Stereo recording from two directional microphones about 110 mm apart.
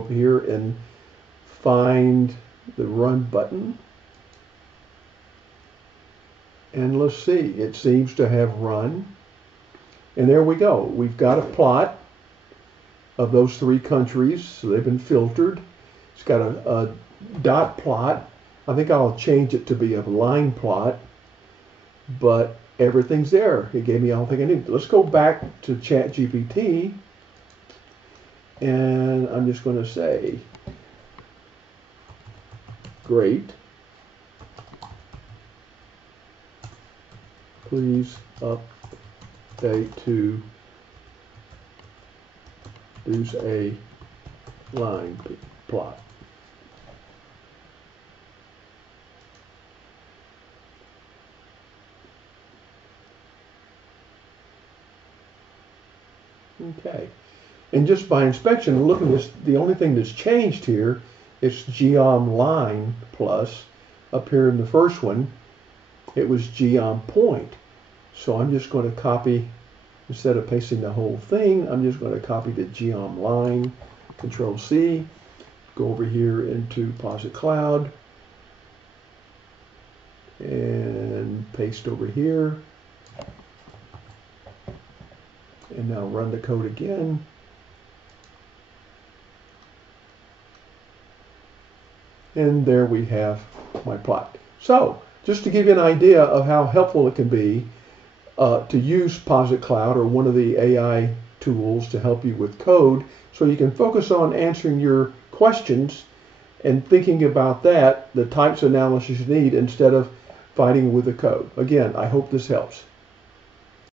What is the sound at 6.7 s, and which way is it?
Speech, 25° right (ahead or behind).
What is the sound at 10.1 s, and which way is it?
Speech, 25° right (ahead or behind).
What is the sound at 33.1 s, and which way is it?
Speech, 30° right (ahead or behind).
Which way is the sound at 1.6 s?
25° right (ahead or behind).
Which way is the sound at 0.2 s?
25° right (ahead or behind).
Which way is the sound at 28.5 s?
30° right (ahead or behind).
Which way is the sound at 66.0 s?
25° right (ahead or behind).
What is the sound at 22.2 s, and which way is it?
Speech, 30° right (ahead or behind).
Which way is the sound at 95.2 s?
30° right (ahead or behind).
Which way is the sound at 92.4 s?
25° right (ahead or behind).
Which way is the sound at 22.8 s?
25° right (ahead or behind).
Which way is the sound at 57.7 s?
25° right (ahead or behind).